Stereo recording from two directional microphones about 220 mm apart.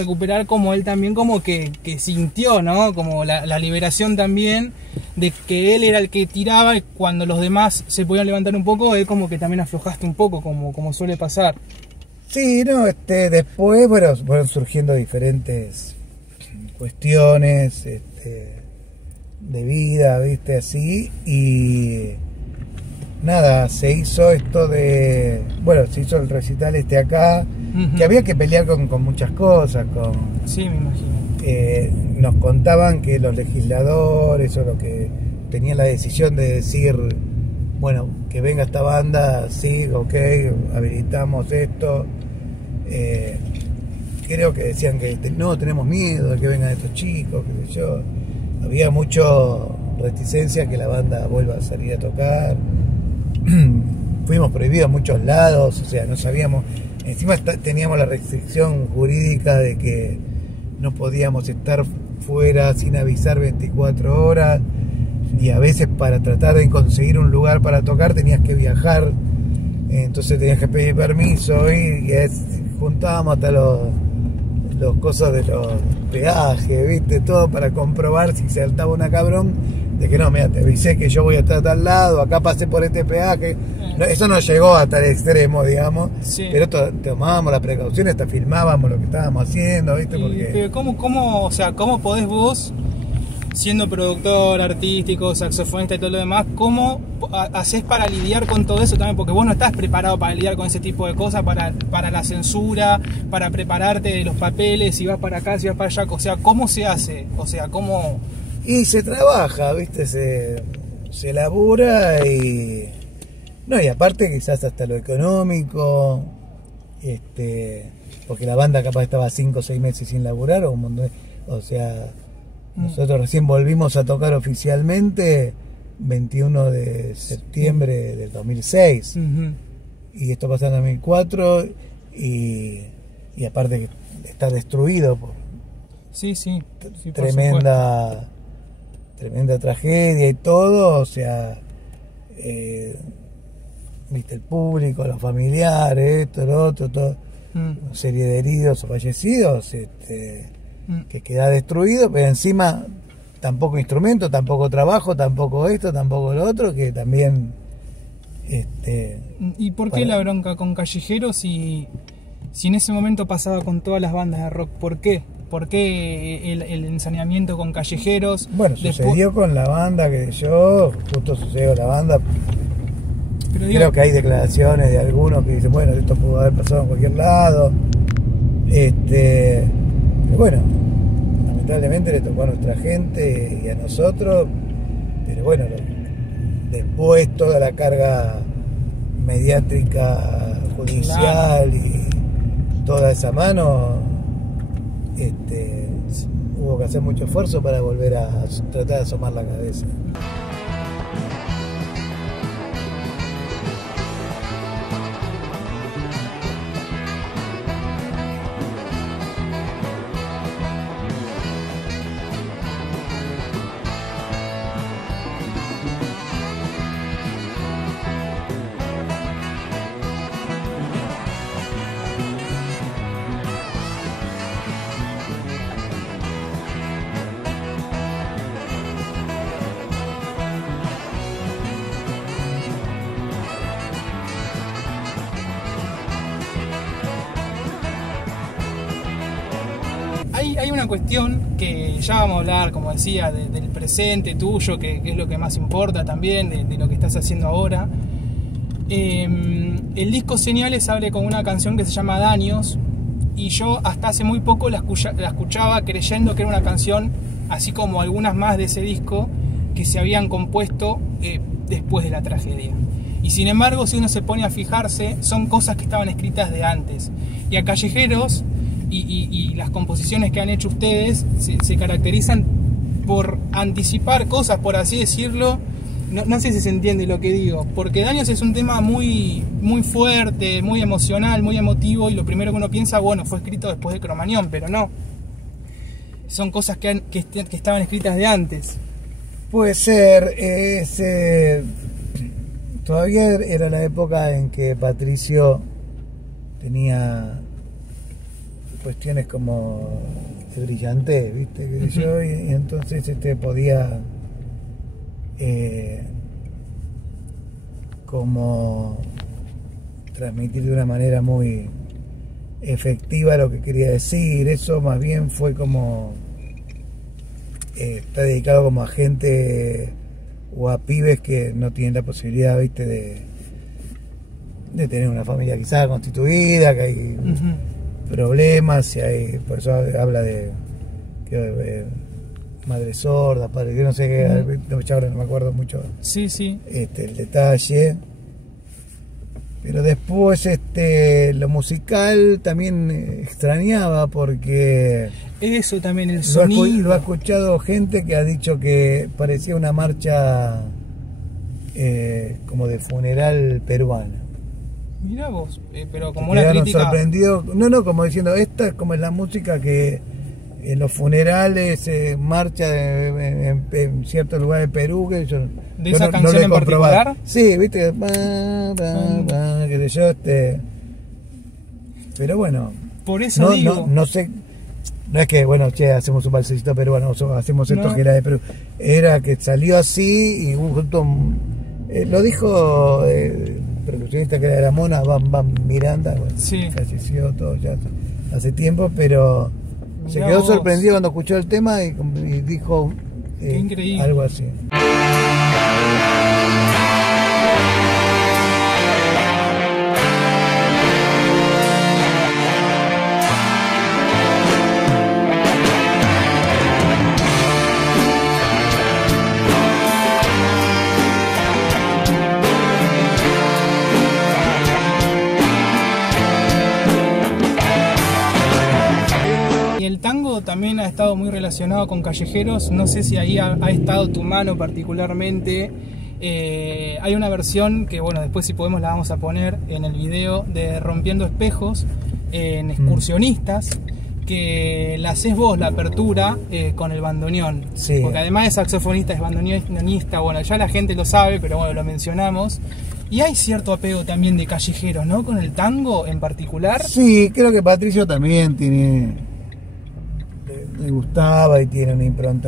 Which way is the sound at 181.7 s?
25° right (ahead or behind).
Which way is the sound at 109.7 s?
20° right (ahead or behind).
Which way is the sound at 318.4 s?
20° right (ahead or behind).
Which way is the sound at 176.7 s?
25° right (ahead or behind).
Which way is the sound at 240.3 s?
15° left (ahead or behind).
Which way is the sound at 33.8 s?
25° right (ahead or behind).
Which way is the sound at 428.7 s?
20° left (ahead or behind).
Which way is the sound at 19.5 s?
15° right (ahead or behind).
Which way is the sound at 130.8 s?
20° right (ahead or behind).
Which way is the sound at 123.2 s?
20° right (ahead or behind).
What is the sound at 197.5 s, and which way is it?
Speech, 20° right (ahead or behind).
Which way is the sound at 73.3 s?
20° right (ahead or behind).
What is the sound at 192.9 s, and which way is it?
Speech, 20° right (ahead or behind).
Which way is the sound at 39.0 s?
20° right (ahead or behind).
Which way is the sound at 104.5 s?
20° left (ahead or behind).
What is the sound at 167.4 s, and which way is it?
Speech, 20° left (ahead or behind).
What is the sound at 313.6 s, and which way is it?
A man's voice, 20° right (ahead or behind).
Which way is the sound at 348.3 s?
20° right (ahead or behind).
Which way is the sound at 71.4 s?
25° right (ahead or behind).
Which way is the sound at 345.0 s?
15° left (ahead or behind).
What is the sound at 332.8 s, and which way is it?
Speech, 15° right (ahead or behind).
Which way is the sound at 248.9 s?
20° left (ahead or behind).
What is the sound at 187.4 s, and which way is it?
Speech, 20° right (ahead or behind).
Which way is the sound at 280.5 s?
20° left (ahead or behind).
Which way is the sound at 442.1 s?
20° left (ahead or behind).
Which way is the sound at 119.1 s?
20° right (ahead or behind).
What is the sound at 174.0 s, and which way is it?
Speech, 20° right (ahead or behind).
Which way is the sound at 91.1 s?
20° left (ahead or behind).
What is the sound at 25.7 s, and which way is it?
Speech, 25° right (ahead or behind).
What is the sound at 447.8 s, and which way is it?
Speech, 25° right (ahead or behind).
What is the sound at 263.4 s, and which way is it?
Speech, 20° left (ahead or behind).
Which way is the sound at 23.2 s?
25° right (ahead or behind).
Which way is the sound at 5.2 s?
20° left (ahead or behind).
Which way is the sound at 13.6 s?
20° right (ahead or behind).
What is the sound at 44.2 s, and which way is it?
Speech, 25° right (ahead or behind).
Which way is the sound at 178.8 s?
20° right (ahead or behind).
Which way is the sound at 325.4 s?
20° right (ahead or behind).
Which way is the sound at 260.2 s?
20° left (ahead or behind).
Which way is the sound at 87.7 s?
15° right (ahead or behind).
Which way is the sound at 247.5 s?
20° left (ahead or behind).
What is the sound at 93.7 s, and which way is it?
Speech, 20° left (ahead or behind).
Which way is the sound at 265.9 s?
20° left (ahead or behind).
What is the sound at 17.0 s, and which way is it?
Speech, 25° right (ahead or behind).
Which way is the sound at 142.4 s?
20° right (ahead or behind).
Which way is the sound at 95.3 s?
20° left (ahead or behind).